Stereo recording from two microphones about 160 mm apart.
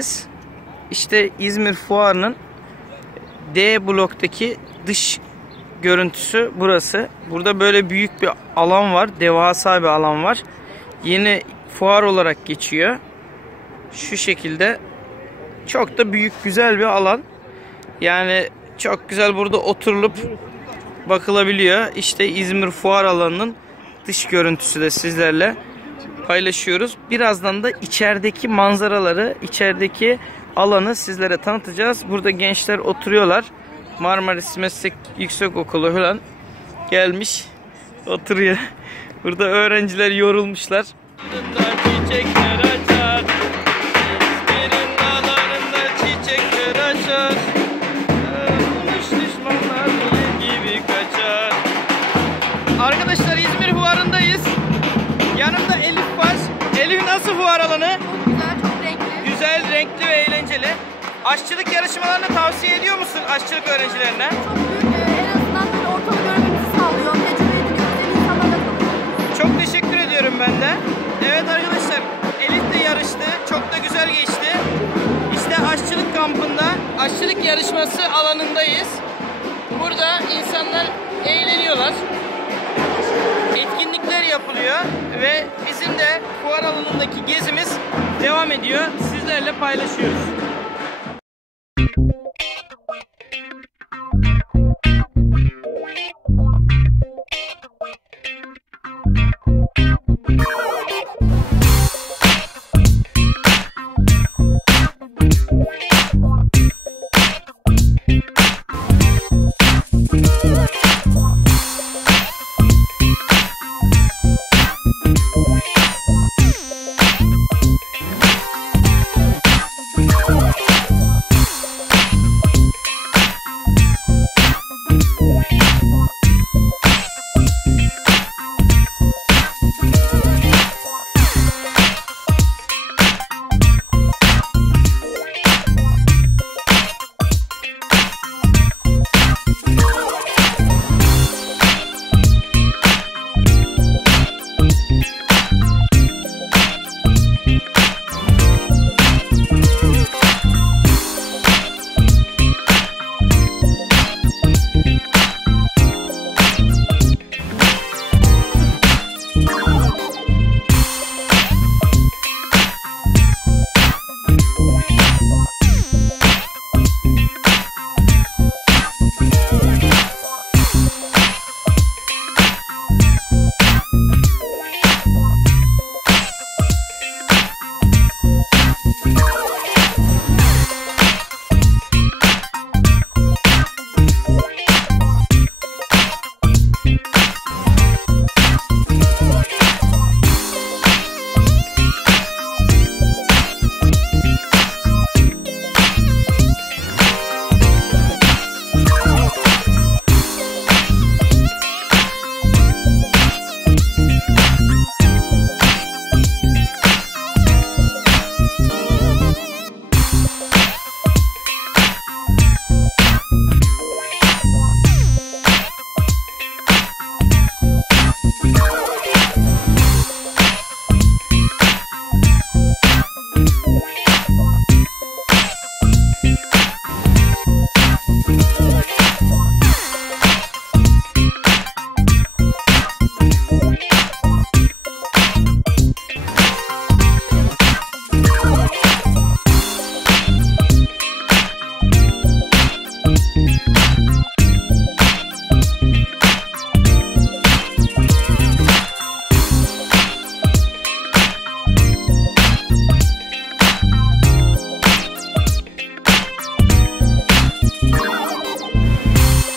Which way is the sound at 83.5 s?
30° left (ahead or behind).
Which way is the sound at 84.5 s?
20° left (ahead or behind).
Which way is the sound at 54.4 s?
40° left (ahead or behind).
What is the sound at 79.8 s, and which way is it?
Speech, 25° left (ahead or behind).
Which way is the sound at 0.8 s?
5° left (ahead or behind).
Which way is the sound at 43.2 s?
10° right (ahead or behind).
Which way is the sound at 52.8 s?
10° left (ahead or behind).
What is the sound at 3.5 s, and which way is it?
Speech, 5° left (ahead or behind).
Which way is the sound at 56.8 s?
10° left (ahead or behind).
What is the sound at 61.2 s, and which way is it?
Speech, 15° left (ahead or behind).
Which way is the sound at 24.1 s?
5° left (ahead or behind).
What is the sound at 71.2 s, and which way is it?
Music, 20° left (ahead or behind).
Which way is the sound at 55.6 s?
25° left (ahead or behind).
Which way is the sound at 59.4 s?
10° left (ahead or behind).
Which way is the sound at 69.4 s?
20° left (ahead or behind).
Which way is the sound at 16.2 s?
20° left (ahead or behind).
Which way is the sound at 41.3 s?
Centre (ahead or behind).